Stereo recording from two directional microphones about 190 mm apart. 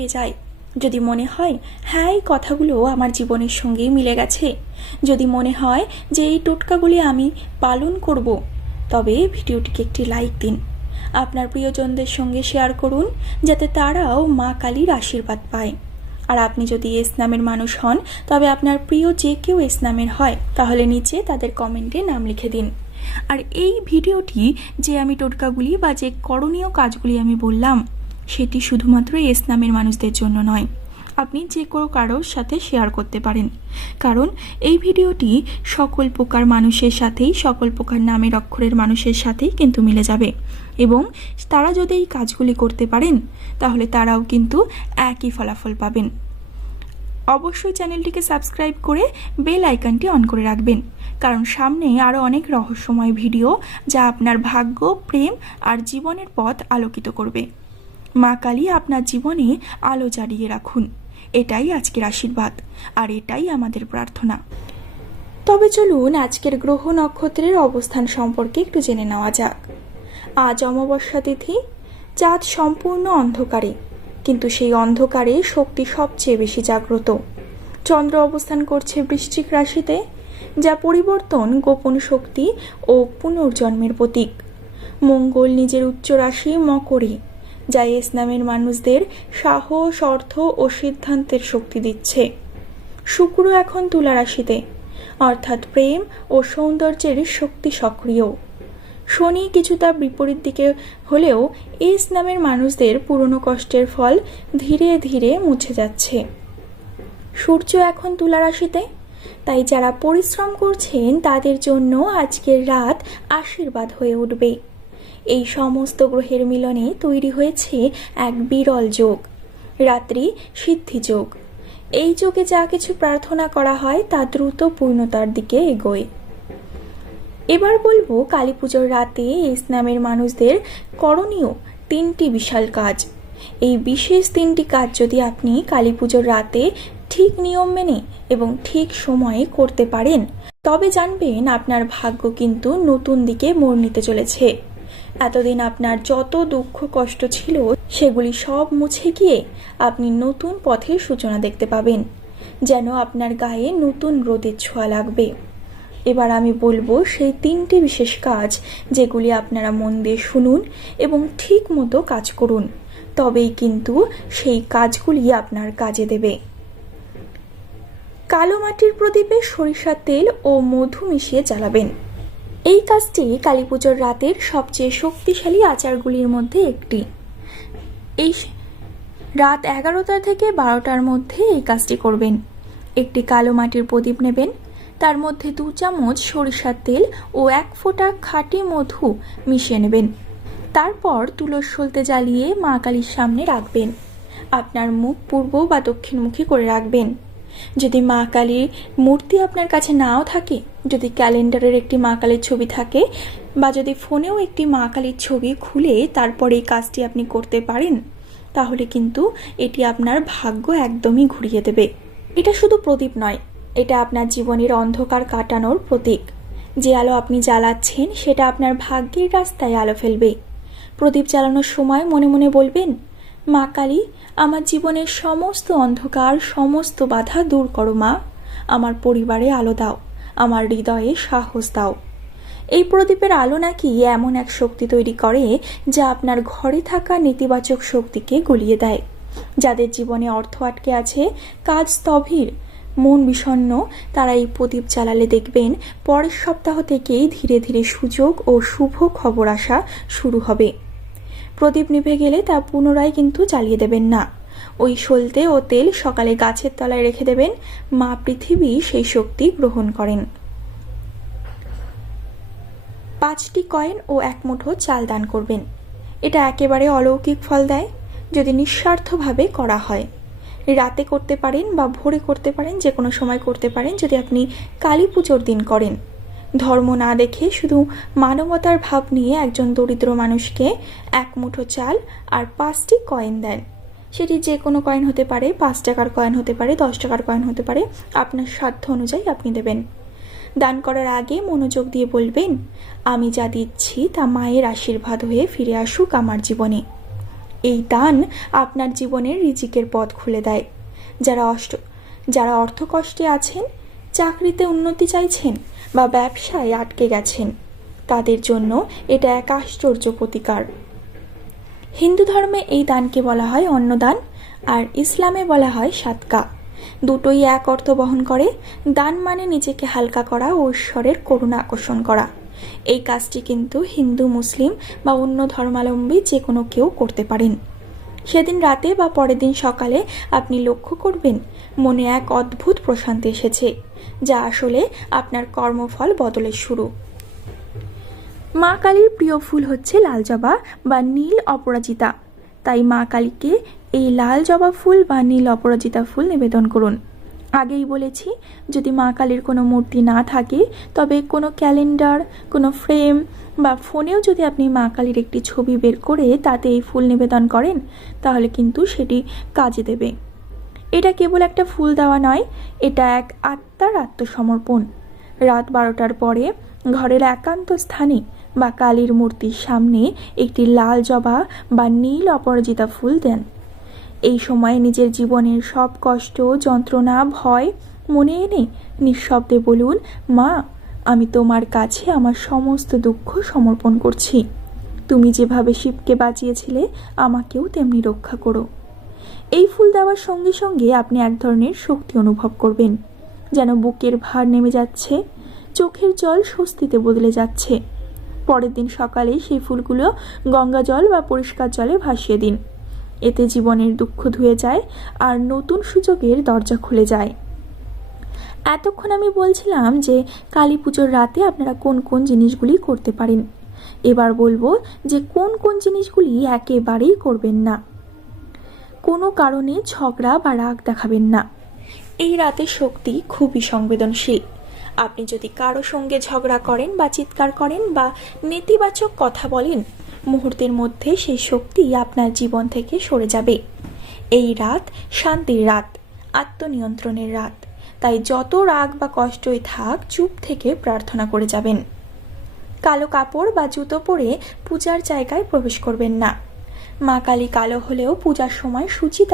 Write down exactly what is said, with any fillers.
যায়। যদি মনে হয় হ্যাঁ এই কথাগুলো আমার জীবনের সঙ্গেই মিলে গেছে, যদি মনে হয় যে এই টোটকাগুলি আমি পালন করব, তবে ভিডিওটিকে একটি লাইক দিন, আপনার প্রিয়জনদের সঙ্গে শেয়ার করুন যাতে তারাও মা কালীর আশীর্বাদ পায়। আর আপনি যদি এস নামের মানুষ হন, তবে আপনার প্রিয় যে কেউ এস নামের হয়, তাহলে নিচে তাদের কমেন্টে নাম লিখে দিন। আর এই ভিডিওটি যে আমি টোটকাগুলি বা যে করণীয় কাজগুলি আমি বললাম, সেটি শুধুমাত্র এস নামের মানুষদের জন্য নয়, আপনি যে কোনো কারোর সাথে শেয়ার করতে পারেন। কারণ এই ভিডিওটি সকল প্রকার মানুষের সাথেই, সকল প্রকার নামের অক্ষরের মানুষের সাথেই কিন্তু মিলে যাবে, এবং তারা যদি এই কাজগুলি করতে পারেন তাহলে তারাও কিন্তু একই ফলাফল পাবেন। অবশ্যই চ্যানেলটিকে সাবস্ক্রাইব করে বেল আইকনটি অন করে রাখবেন, কারণ সামনে আরও অনেক রহস্যময় ভিডিও যা আপনার ভাগ্য, প্রেম আর জীবনের পথ আলোকিত করবে। মা কালী আপনার জীবনে আলো জ্বালিয়ে রাখুন, এটাই আজকের আশীর্বাদ আর এটাই আমাদের প্রার্থনা। তবে চলুন আজকের গ্রহ নক্ষত্রের অবস্থান সম্পর্কে একটু জেনে নেওয়া যাক। আজ অমাবস্যা তিথি, চাঁদ সম্পূর্ণ অন্ধকারে, কিন্তু সেই অন্ধকারে শক্তি সবচেয়ে বেশি জাগ্রত। চন্দ্র অবস্থান করছে বৃশ্চিক রাশিতে, যা পরিবর্তন, গোপন শক্তি ও পুনর্জন্মের প্রতীক। মঙ্গল নিজের উচ্চ রাশি মকরে, যা এস নামের মানুষদের সাহস, অর্থ ও সিদ্ধান্তের শক্তি দিচ্ছে। শুক্র এখন তুলা রাশিতে, অর্থাৎ প্রেম ও সৌন্দর্যের শক্তি সক্রিয়। শনি কিছুটা বিপরীত দিকে হলেও এস নামের মানুষদের পুরনো কষ্টের ফল ধীরে ধীরে মুছে যাচ্ছে। সূর্য এখন তুলা রাশিতে, তাই যারা পরিশ্রম করছেন তাদের জন্য আজকের রাত আশীর্বাদ হয়ে উঠবে। এই সমস্ত গ্রহের মিলনে তৈরি হয়েছে এক বিরল যোগ, রাত্রি সিদ্ধি যোগ। এই যোগে যা কিছু প্রার্থনা করা হয় তা দ্রুত পূর্ণতার দিকে এগোয়। এবার বলবো কালী পুজোর রাতে এস নামের মানুষদের করণীয় তিনটি বিশাল কাজ। এই বিশেষ তিনটি কাজ যদি আপনি কালী পুজোর রাতে ঠিক নিয়ম মেনে এবং ঠিক সময়ে করতে পারেন, তবে জানবেন আপনার ভাগ্য কিন্তু নতুন দিকে মোড় নিতে চলেছে। এতদিন আপনার যত দুঃখ কষ্ট ছিল সেগুলি সব মুছে গিয়ে আপনি নতুন পথের সূচনা দেখতে পাবেন, যেন আপনার গায়ে নতুন রোদের ছোঁয়া লাগবে। এবার আমি বলবো সেই তিনটি বিশেষ কাজ, যেগুলি আপনারা মন দিয়ে শুনুন এবং ঠিক মতো কাজ করুন, তবেই কিন্তু সেই কাজগুলি আপনার কাজে দেবে। কালো মাটির প্রদীপে সরিষার তেল ও মধু মিশিয়ে জ্বালাবেন। এই কাজটি কালী পুজোর রাতের সবচেয়ে শক্তিশালী আচারগুলির মধ্যে একটি। এই রাত এগারোটা থেকে বারোটার মধ্যে এই কাজটি করবেন। একটি কালো মাটির প্রদীপ নেবেন, তার মধ্যে দু চামচ সরিষার তেল ও এক ফোঁটা খাঁটি মধু মিশিয়ে নেবেন। তারপর তুলস সলতে জ্বালিয়ে মা কালীর সামনে রাখবেন। আপনার মুখ পূর্ব বা দক্ষিণমুখী করে রাখবেন। যদি মা কালীর মূর্তি আপনার কাছে নাও থাকে, যদি ক্যালেন্ডারের একটি মা কালীর ছবি থাকে, বা যদি ফোনেও একটি মা কালীর ছবি খুলে তারপর এই কাজটি আপনি করতে পারেন, তাহলে কিন্তু এটি আপনার ভাগ্য একদমই ঘুরিয়ে দেবে। এটা শুধু প্রদীপ নয়, এটা আপনার জীবনের অন্ধকার কাটানোর প্রতীক। যে আলো আপনি জ্বালাচ্ছেন সেটা আপনার ভাগ্যের রাস্তায় আলো ফেলবে। প্রদীপ জ্বালানোর সময় মনে মনে বলবেন, মা কালী, আমার জীবনের সমস্ত অন্ধকার, সমস্ত বাধা দূর করো মা। আমার পরিবারে আলো দাও, আমার হৃদয়ে সাহস দাও। এই প্রদীপের আলো নাকি এমন এক শক্তি তৈরি করে যা আপনার ঘরে থাকা নেতিবাচক শক্তিকে গলিয়ে দেয়। যাদের জীবনে অর্থ আটকে আছে, কাজ স্থবির, মন বিষণ্ণ, তারা এই প্রদীপ জ্বালালে দেখবেন পরের সপ্তাহ থেকেই ধীরে ধীরে সুযোগ ও শুভ খবর আসা শুরু হবে। প্রদীপ নিভে গেলে তা পুনরায় কিন্তু জ্বালিয়ে দেবেন না। ওই সলতে ও তেল সকালে গাছের তলায় রেখে দেবেন। মা পৃথিবী সেই শক্তি গ্রহণ করেন। পাঁচটি কয়েন ও এক মুঠো চাল দান করবেন। এটা একেবারে অলৌকিক ফল দেয় যদি নিঃস্বার্থভাবে করা হয়। রাতে করতে পারেন বা ভোরে করতে পারেন, যে কোনো সময় করতে পারেন যদি আপনি কালী পুজোর দিন করেন। ধর্ম না দেখে শুধু মানবতার ভাব নিয়ে একজন দরিদ্র মানুষকে এক মুঠো চাল আর পাঁচটি কয়েন দেন। সেটি যে কোনো কয়েন হতে পারে, পাঁচ টাকার কয়েন হতে পারে, দশ টাকার কয়েন হতে পারে, আপনার সাধ্য অনুযায়ী আপনি দেবেন। দান করার আগে মনোযোগ দিয়ে বলবেন, আমি যা দিচ্ছি তা মায়ের আশীর্বাদ হয়ে ফিরে আসুক আমার জীবনে। এই দান আপনার জীবনের রিজিকের পথ খুলে দেয়। যারা অষ্ট যারা অর্থকষ্টে আছেন, চাকরিতে উন্নতি চাইছেন বা ব্যবসায় আটকে গেছেন, তাদের জন্য এটা এক আশ্চর্য প্রতিকার। হিন্দু ধর্মে এই দানকে বলা হয় অন্নদান, আর ইসলামে বলা হয় সাদকা। দুটোই এক অর্থ বহন করে। দান মানে নিজেকে হালকা করা ও ঈশ্বরের করুণা আকর্ষণ করা। এই কাজটি কিন্তু হিন্দু, মুসলিম বা অন্য ধর্মাবলম্বী যে কোনো কেউ করতে পারেন। সেদিন রাতে বা পরের দিন সকালে আপনি লক্ষ্য করবেন মনে এক অদ্ভুত প্রশান্তি এসেছে, যা আসলে আপনার কর্মফল বদলের শুরু। মা কালীর প্রিয় ফুল হচ্ছে লাল জবা বা নীল অপরাজিতা। তাই মা কালীকে এই লাল জবা ফুল বা নীল অপরাজিতা ফুল নিবেদন করুন। আগেই বলেছি, যদি মা কালীর কোনো মূর্তি না থাকে তবে কোনো ক্যালেন্ডার, কোনো ফ্রেম বা ফোনেও যদি আপনি মা কালীর একটি ছবি বের করে তাতে এই ফুল নিবেদন করেন, তাহলে কিন্তু সেটি কাজে দেবে। এটা কেবল একটা ফুল দেওয়া নয়, এটা এক আত্মার আত্মসমর্পণ। রাত বারোটার পরে ঘরের একান্ত স্থানে বা কালীর মূর্তির সামনে একটি লাল জবা বা নীল অপরাজিতা ফুল দেন। এই সময়ে নিজের জীবনের সব কষ্ট, যন্ত্রণা, ভয় মনে এনে নিঃশব্দে বলুন, মা, আমি তোমার কাছে আমার সমস্ত দুঃখ সমর্পণ করছি। তুমি যেভাবে শিবকে বাঁচিয়েছিলে, আমাকেও তেমনি রক্ষা করো। এই ফুল দেওয়ার সঙ্গে সঙ্গে আপনি এক ধরনের শক্তি অনুভব করবেন, যেন বুকের ভার নেমে যাচ্ছে, চোখের জল স্বস্তিতে বদলে যাচ্ছে। পরের দিন সকালে সেই ফুলগুলো গঙ্গা জল বা পরিষ্কার জলে ভাসিয়ে দিন। এতে জীবনের দুঃখ ধুয়ে যায় আর নতুন সুযোগের দরজা খুলে যায়। এতক্ষণ আমি বলছিলাম যে কালী পুজোর রাতে আপনারা কোন কোন জিনিসগুলি করতে পারেন। এবার বলবো যে কোন কোন জিনিসগুলি একেবারেই করবেন না। কোনো কারণে ঝগড়া বা রাগ দেখাবেন না। এই রাতের শক্তি খুবই সংবেদনশীল। আপনি যদি কারো সঙ্গে ঝগড়া করেন বা চিৎকার করেন বা নেতিবাচক কথা বলেন, মুহূর্তের মধ্যে সেই শক্তি আপনার জীবন থেকে সরে যাবে। এই রাত শান্তির রাত, আত্মনিয়ন্ত্রণের রাত। তাই যত রাগ বা কষ্টই থাক, চুপ থেকে প্রার্থনা করে যাবেন। কালো কাপড় বা জুতো পরে পূজার জায়গায় প্রবেশ করবেন না। মা কালী কালো হলেও পূজার সময় সুচিতা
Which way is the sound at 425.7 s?
35° right (ahead or behind).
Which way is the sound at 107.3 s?
25° right (ahead or behind).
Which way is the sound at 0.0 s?
35° right (ahead or behind).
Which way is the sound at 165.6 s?
20° right (ahead or behind).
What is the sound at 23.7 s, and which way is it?
Speech, 40° right (ahead or behind).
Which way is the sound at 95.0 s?
25° right (ahead or behind).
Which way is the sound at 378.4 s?
25° right (ahead or behind).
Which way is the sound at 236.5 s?
20° right (ahead or behind).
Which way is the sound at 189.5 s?
25° right (ahead or behind).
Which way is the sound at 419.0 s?
25° right (ahead or behind).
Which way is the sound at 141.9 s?
30° right (ahead or behind).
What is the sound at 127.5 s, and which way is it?
Speech, 25° right (ahead or behind).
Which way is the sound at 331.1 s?
25° right (ahead or behind).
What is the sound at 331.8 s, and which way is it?
A woman's voice, 25° right (ahead or behind).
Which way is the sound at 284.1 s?
25° right (ahead or behind).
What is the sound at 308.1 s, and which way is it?
A woman's voice, 25° right (ahead or behind).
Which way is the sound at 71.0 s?
25° right (ahead or behind).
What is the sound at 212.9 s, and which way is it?
A woman's voice, 30° right (ahead or behind).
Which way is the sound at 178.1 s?
20° right (ahead or behind).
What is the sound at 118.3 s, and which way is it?
Speech, 25° right (ahead or behind).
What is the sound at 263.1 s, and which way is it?
A woman's voice, 25° right (ahead or behind).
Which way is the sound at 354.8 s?
25° right (ahead or behind).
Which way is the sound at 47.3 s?
35° right (ahead or behind).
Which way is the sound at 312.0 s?
25° right (ahead or behind).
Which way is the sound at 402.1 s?
30° right (ahead or behind).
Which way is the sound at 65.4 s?
20° right (ahead or behind).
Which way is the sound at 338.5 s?
20° right (ahead or behind).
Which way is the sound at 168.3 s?
20° right (ahead or behind).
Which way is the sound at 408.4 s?
25° right (ahead or behind).